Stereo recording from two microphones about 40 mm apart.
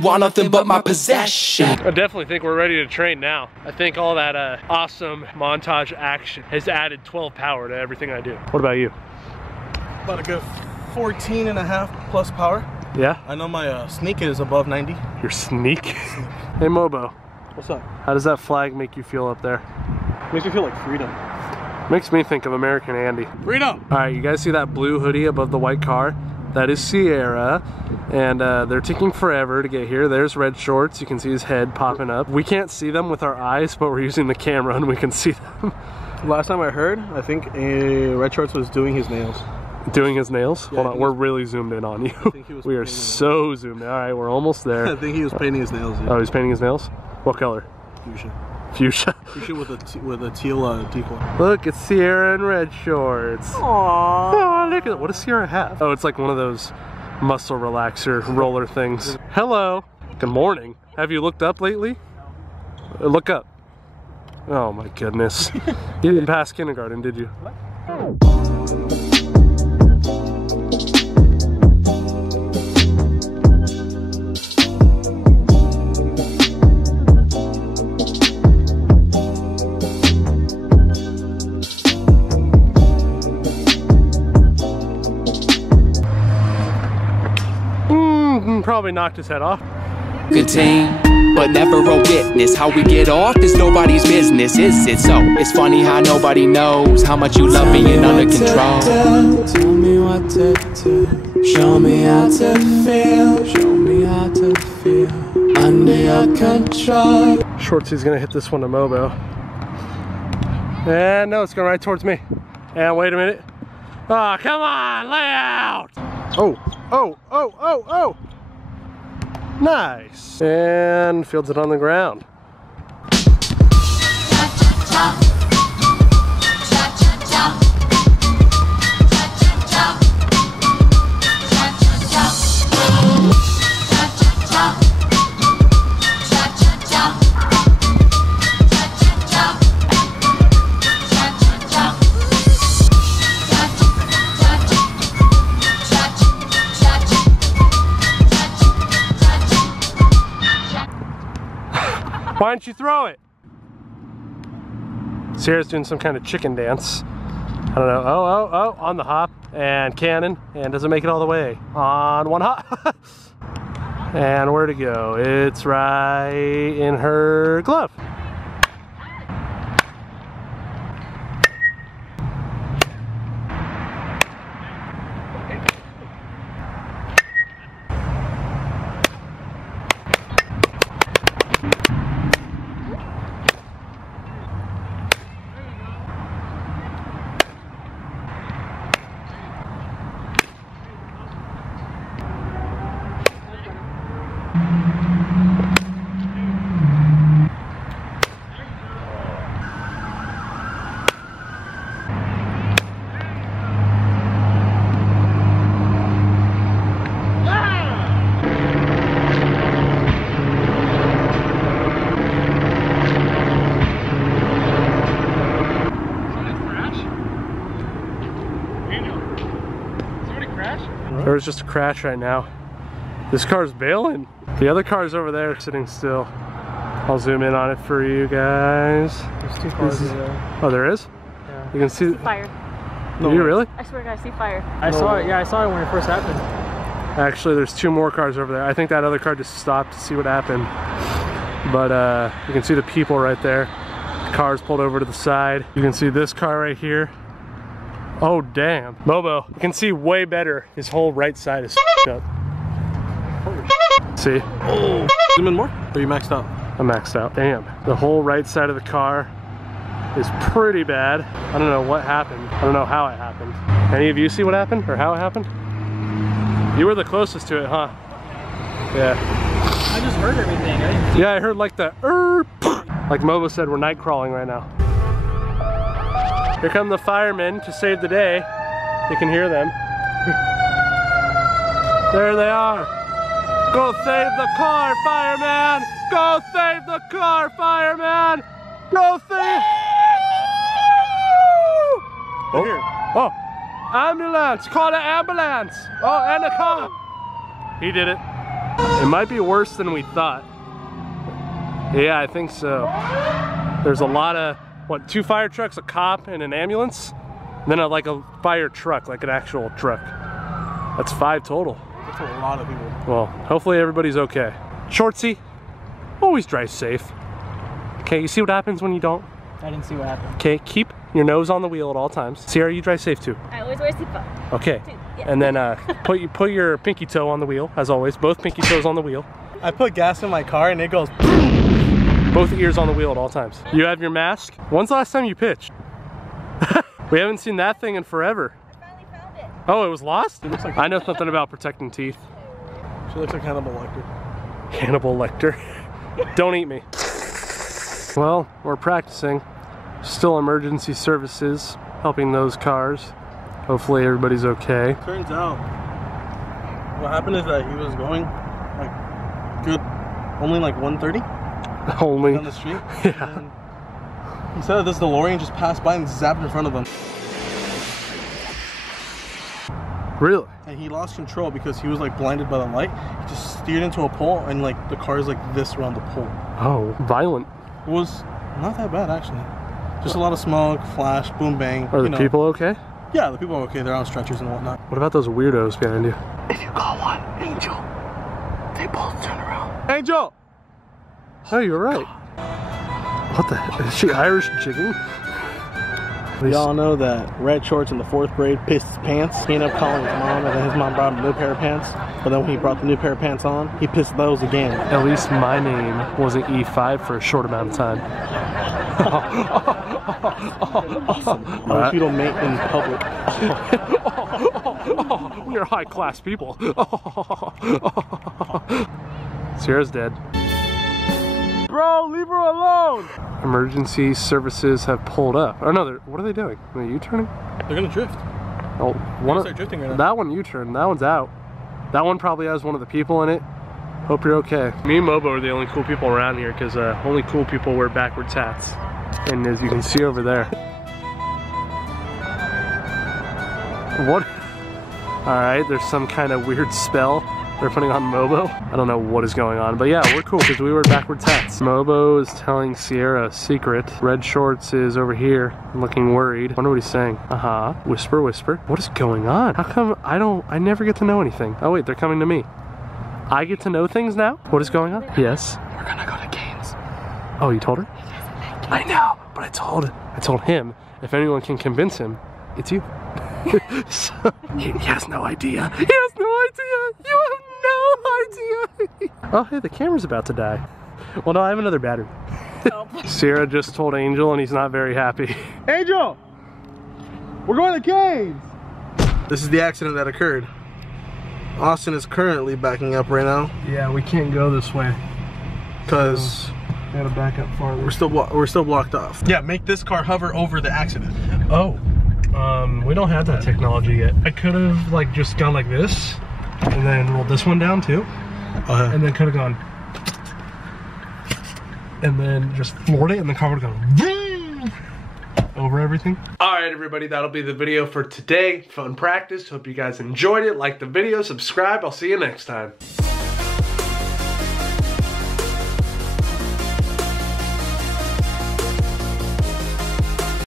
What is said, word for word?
Want nothing but my possession. I definitely think we're ready to train now. I think all that uh, awesome montage action has added twelve power to everything I do. What about you? About a good fourteen and a half plus power. Yeah? I know my uh, sneak is above ninety. Your sneak? Hey Mobo. What's up? How does that flag make you feel up there? Makes me feel like freedom. Makes me think of American Andy. Freedom! Alright, you guys see that blue hoodie above the white car? That is Sierra, and uh, they're taking forever to get here. There's Red Shorts. You can see his head popping up. We can't see them with our eyes, but we're using the camera and we can see them. Last time I heard, I think uh, Red Shorts was doing his nails. Doing his nails? Yeah, Hold on, we're really zoomed in on you. I think he was we are so zoomed in. All right, we're almost there. I think he was painting his nails. Yeah. Oh, he's painting his nails? What color? Fuchsia. Fuchsia? Fuchsia with a, t with a teal uh, decal. Look, it's Sierra and Red Shorts. Aww. Oh, look at it. What does Sierra have? Oh, it's like one of those muscle relaxer roller things. Hello. Good morning. Have you looked up lately? Uh, look up. Oh my goodness. You didn't pass kindergarten, did you? What? Probably knocked his head off. Good team, but never a witness. How we get off is nobody's business, is it? So it's funny how nobody knows how much you love being under control. Tell me what to do. Show me how to feel. Show me how to feel under your control. Shortsy's gonna hit this one to Mobo. And no, it's going right towards me. And wait a minute. Oh, come on, lay out. Oh, oh, oh, oh, oh. Nice. And fields it on the ground. Why don't you throw it? Sierra's doing some kind of chicken dance. I don't know. Oh, oh, oh, on the hop and cannon, and doesn't make it all the way. On one hop. And where'd it go? It's right in her glove. There was just a crash right now. This car's bailing. The other car's over there sitting still. I'll zoom in on it for you guys. There's two cars is, there. Oh, there is? Yeah. You can see, see fire. No. Do you really? I swear to God, I see fire. I no. saw it, yeah, I saw it when it first happened. Actually, there's two more cars over there. I think that other car just stopped to see what happened. But uh, you can see the people right there. The car's pulled over to the side. You can see this car right here. Oh damn. Mobo, you can see way better. His whole right side is up. See? Oh. Zoom in more? Or are you maxed out? I'm maxed out. Damn. The whole right side of the car is pretty bad. I don't know what happened. I don't know how it happened. Any of you see what happened or how it happened? You were the closest to it, huh? Yeah. I just heard everything. I didn't see yeah, I heard like the er, like Mobo said, we're night crawling right now. Here come the firemen to save the day. You can hear them. There they are. Go save the car, fireman! Go save the car, fireman! Go save! Oh, here. Oh, ambulance! Call an ambulance! Oh, and a car! He did it. It might be worse than we thought. Yeah, I think so. There's a lot of, what, two fire trucks, a cop, and an ambulance? And then a, like a fire truck, like an actual truck. That's five total. That's a lot of people. Well, hopefully everybody's okay. Shortsy, always drive safe. Okay, you see what happens when you don't? I didn't see what happened. Okay, keep your nose on the wheel at all times. Sierra, you drive safe too. I always wear a seatbelt. Okay. Yeah. And then uh, put you put your pinky toe on the wheel, as always. Both pinky toes on the wheel. I put gas in my car and it goes boom. Both ears on the wheel at all times. You have your mask. When's the last time you pitched? We haven't seen that thing in forever. I finally found it. Oh, it was lost? It looks like I know something about protecting teeth. She looks like Hannibal Lecter. Hannibal Lecter. Don't eat me. Well, we're practicing. Still emergency services, helping those cars. Hopefully everybody's okay. Turns out, what happened is that he was going like good, only like one thirty. Only. Down the street. Yeah. And instead of this DeLorean just passed by and zapped in front of him. Really? And he lost control because he was like blinded by the light. He just steered into a pole and like the car's like this around the pole. Oh, violent. It was not that bad actually. Just a lot of smoke, flash, boom, bang. Are the know. people okay? Yeah, the people are okay. They're on stretchers and whatnot. What about those weirdos behind you? If you call one, Angel, they both turn around. Angel! Oh, you're right. What the heck? Is she Irish jigging? Y'all know that Red Shorts in the fourth grade pissed his pants. He ended up calling his mom, and then his mom brought him a new pair of pants. But then when he brought the new pair of pants on, he pissed those again. At least my name wasn't E five for a short amount of time. Most people mate in public. We are high class people. Sierra's dead. Bro, leave her alone! Emergency services have pulled up. Oh no, what are they doing? Are they U-turning? They're gonna drift. Oh, one of, drifting right now. That one U-turned. That one's out. That one probably has one of the people in it. Hope you're okay. Me and Mobo are the only cool people around here because uh, only cool people wear backwards hats. And as you can see over there. What? Alright, there's some kind of weird spell they're putting on Mobo. I don't know what is going on, but yeah, we're cool because we wear backwards hats. Mobo is telling Sierra a secret. Red Shorts is over here looking worried. I wonder what he's saying. Uh-huh. Whisper, whisper. What is going on? How come I don't, I never get to know anything? Oh wait, they're coming to me. I get to know things now? What is going on? Yes. We're gonna go to Gaines. Oh, you told her? He doesn't like it. I know, but I told, I told him, if anyone can convince him, it's you. So, he, he has no idea. He has no idea. You have no idea. Oh, hey, the camera's about to die. Well, no, I have another battery. Nope. Sierra just told Angel, and he's not very happy. Angel, we're going to Gaines. This is the accident that occurred. Austin is currently backing up right now. Yeah, we can't go this way because so, we gotta back up farther. We're still we're still blocked off. Yeah, make this car hover over the accident. Oh. Um, we don't have that technology yet. I could have like just gone like this and then rolled this one down too. Uh-huh. And then could have gone and then just floored it and the car would have gone over everything. Alright everybody, that'll be the video for today. Fun practice. Hope you guys enjoyed it. Like the video, subscribe. I'll see you next time.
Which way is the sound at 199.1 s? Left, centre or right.
Centre.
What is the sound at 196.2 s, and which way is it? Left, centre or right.
Vehicle, centre.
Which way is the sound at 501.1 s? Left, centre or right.
Centre.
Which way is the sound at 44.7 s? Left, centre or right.
Centre.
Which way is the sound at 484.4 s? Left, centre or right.
Centre.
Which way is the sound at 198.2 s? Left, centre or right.
Centre.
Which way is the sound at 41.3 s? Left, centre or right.
Centre.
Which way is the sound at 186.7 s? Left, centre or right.
Centre.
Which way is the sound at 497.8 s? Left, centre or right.
Centre.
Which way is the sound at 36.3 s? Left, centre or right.
Left.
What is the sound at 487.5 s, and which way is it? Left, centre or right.
Speech, left.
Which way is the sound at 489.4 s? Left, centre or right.
Centre.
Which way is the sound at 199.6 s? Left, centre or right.
Right.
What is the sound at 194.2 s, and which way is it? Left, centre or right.
Music, centre.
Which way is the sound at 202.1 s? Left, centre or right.
Centre.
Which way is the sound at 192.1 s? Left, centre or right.
Centre.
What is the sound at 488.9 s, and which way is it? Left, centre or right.
Slam, centre.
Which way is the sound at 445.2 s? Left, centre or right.
Centre.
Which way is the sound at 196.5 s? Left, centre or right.
Centre.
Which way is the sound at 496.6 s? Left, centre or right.
Right.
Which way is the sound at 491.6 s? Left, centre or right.
Centre.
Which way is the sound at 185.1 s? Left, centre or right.
Centre.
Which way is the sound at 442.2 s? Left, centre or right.
Centre.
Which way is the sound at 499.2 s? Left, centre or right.
Centre.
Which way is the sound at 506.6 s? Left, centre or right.
Centre.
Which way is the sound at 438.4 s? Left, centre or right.
Centre.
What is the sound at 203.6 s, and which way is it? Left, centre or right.
Vehicle, centre.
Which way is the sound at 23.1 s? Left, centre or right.
Centre.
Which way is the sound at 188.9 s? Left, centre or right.
Centre.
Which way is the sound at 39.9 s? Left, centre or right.
Centre.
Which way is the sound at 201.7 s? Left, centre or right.
Right.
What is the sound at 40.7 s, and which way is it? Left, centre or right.
Speech, centre.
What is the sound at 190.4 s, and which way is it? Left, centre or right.
Whip, centre.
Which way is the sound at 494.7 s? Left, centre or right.
Centre.